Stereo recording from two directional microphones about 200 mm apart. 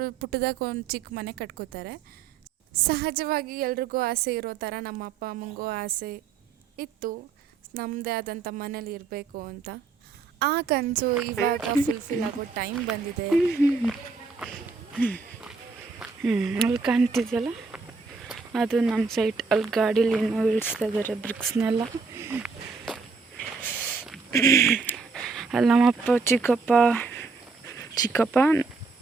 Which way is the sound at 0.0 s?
50° right (ahead or behind).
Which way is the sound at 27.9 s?
15° left (ahead or behind).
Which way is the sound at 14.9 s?
10° left (ahead or behind).